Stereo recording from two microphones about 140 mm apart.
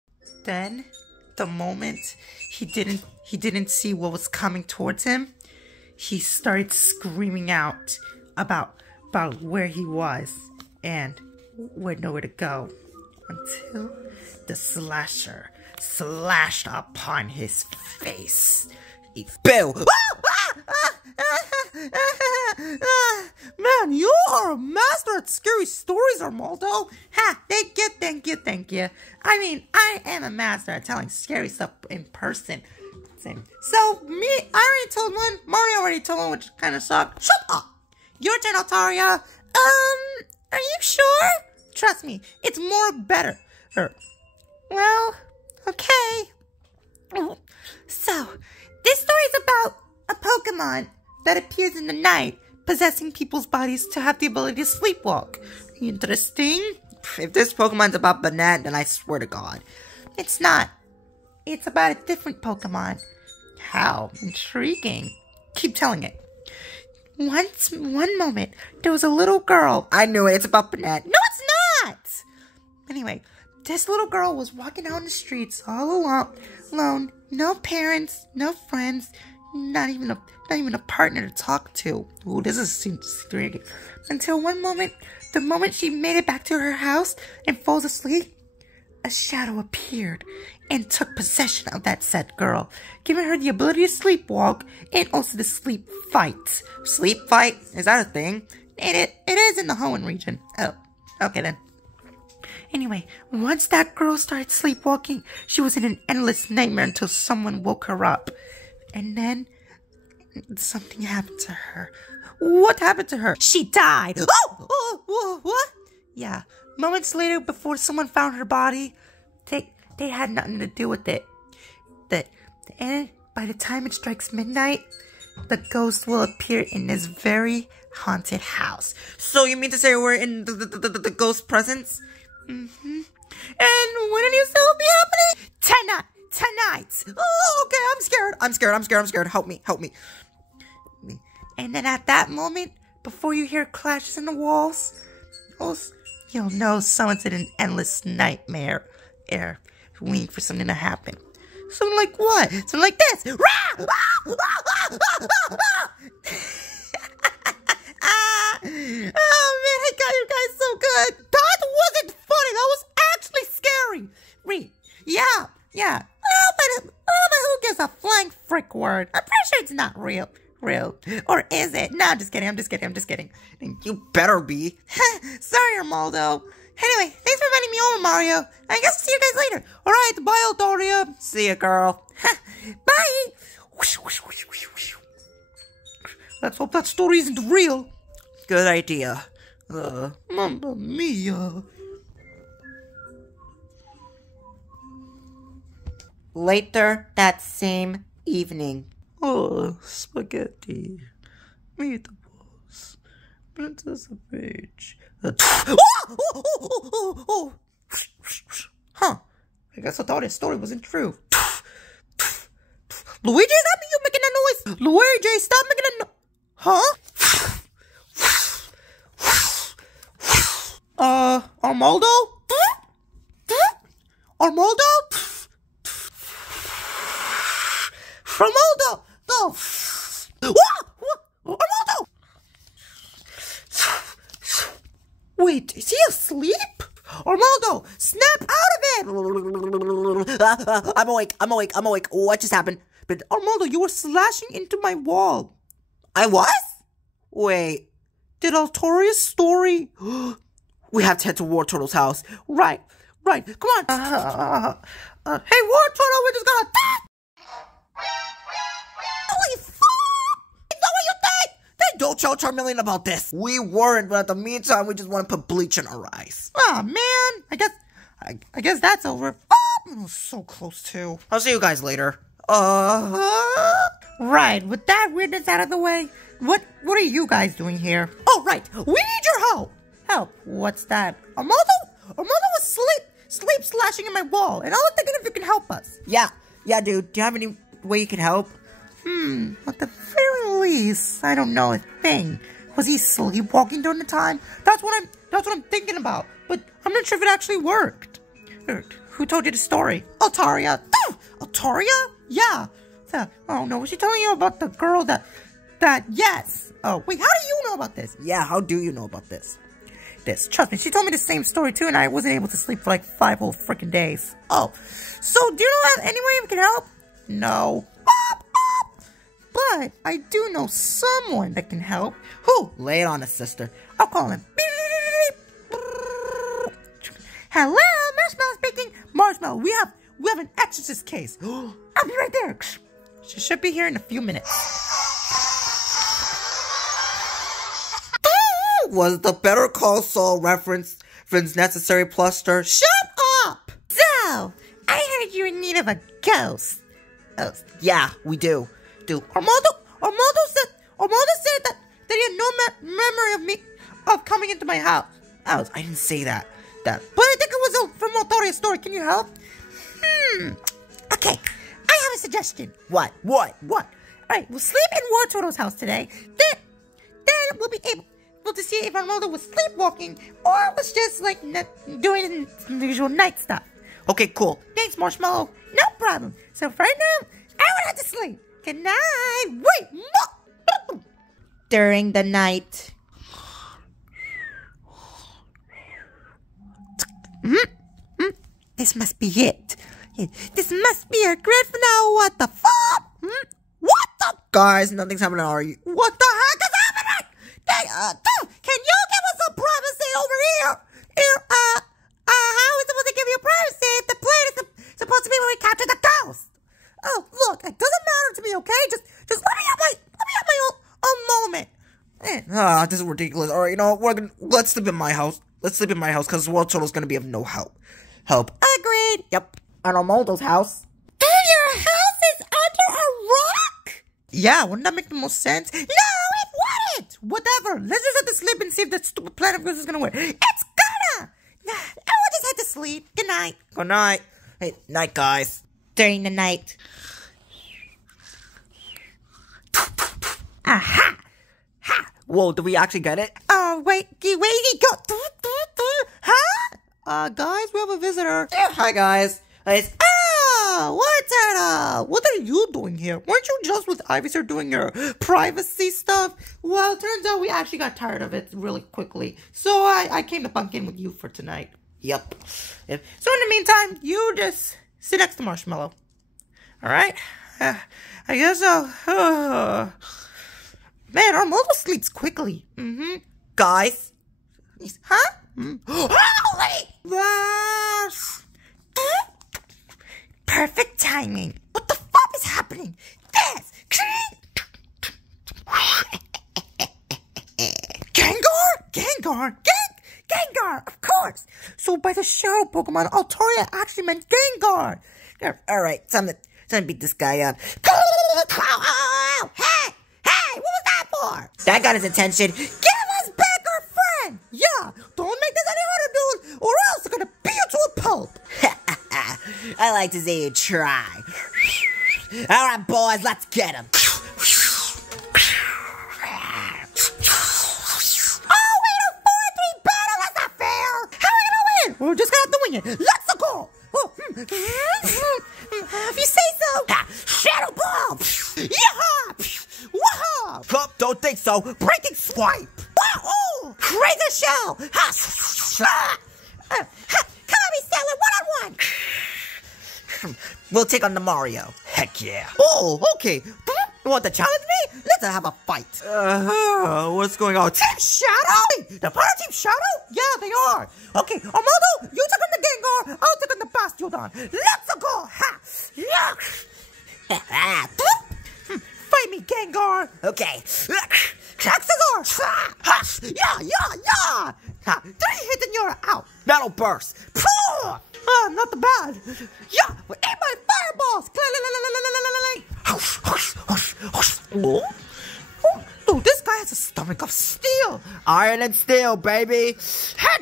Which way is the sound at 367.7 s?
5° right (ahead or behind).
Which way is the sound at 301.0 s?
5° left (ahead or behind).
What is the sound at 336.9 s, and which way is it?
Honk, 30° left (ahead or behind).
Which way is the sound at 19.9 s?
10° left (ahead or behind).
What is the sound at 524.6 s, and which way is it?
Speech, centre (ahead or behind).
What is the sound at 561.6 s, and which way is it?
A woman's voice, 5° left (ahead or behind).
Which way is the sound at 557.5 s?
5° right (ahead or behind).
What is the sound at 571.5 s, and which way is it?
Dog, 5° left (ahead or behind).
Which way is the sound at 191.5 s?
20° left (ahead or behind).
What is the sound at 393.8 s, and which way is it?
Plop, centre (ahead or behind).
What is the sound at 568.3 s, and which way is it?
A woman's voice, centre (ahead or behind).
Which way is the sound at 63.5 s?
15° right (ahead or behind).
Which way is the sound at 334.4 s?
25° left (ahead or behind).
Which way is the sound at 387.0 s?
Centre (ahead or behind).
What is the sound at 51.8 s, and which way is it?
A woman's voice, 10° right (ahead or behind).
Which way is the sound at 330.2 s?
Centre (ahead or behind).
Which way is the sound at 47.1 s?
5° right (ahead or behind).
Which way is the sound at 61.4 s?
10° right (ahead or behind).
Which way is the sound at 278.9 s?
5° left (ahead or behind).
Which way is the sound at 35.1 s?
15° left (ahead or behind).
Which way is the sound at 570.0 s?
10° left (ahead or behind).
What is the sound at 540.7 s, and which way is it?
Speech, 5° right (ahead or behind).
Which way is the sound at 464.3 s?
10° right (ahead or behind).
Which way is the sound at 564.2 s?
5° right (ahead or behind).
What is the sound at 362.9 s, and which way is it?
Speech, 5° right (ahead or behind).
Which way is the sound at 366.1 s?
30° right (ahead or behind).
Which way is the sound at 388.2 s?
5° left (ahead or behind).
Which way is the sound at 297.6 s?
15° right (ahead or behind).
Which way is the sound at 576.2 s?
5° right (ahead or behind).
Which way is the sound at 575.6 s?
10° right (ahead or behind).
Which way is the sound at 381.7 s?
Centre (ahead or behind).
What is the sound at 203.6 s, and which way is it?
Speech, 10° left (ahead or behind).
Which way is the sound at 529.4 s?
Centre (ahead or behind).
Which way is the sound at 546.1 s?
10° right (ahead or behind).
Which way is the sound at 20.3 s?
5° left (ahead or behind).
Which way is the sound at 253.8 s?
15° right (ahead or behind).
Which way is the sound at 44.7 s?
10° right (ahead or behind).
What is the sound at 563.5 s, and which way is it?
Yell, 5° right (ahead or behind).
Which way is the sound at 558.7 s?
Centre (ahead or behind).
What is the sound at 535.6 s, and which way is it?
Speech, 5° left (ahead or behind).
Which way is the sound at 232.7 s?
5° right (ahead or behind).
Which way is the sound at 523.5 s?
10° right (ahead or behind).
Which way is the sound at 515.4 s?
Centre (ahead or behind).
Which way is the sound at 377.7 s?
Centre (ahead or behind).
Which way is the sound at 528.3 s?
Centre (ahead or behind).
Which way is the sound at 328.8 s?
10° right (ahead or behind).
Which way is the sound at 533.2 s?
5° left (ahead or behind).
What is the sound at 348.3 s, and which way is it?
Speech, 5° right (ahead or behind).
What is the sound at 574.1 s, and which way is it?
Speech, 5° left (ahead or behind).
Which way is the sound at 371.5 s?
Centre (ahead or behind).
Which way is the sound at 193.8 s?
15° left (ahead or behind).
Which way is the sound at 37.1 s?
20° left (ahead or behind).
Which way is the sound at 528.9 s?
15° left (ahead or behind).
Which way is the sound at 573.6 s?
15° right (ahead or behind).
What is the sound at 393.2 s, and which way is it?
Speech, 20° right (ahead or behind).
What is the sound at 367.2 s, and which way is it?
Music, 15° right (ahead or behind).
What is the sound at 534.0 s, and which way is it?
Speech, centre (ahead or behind).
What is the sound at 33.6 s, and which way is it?
A woman's voice, 20° right (ahead or behind).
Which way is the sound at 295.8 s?
5° left (ahead or behind).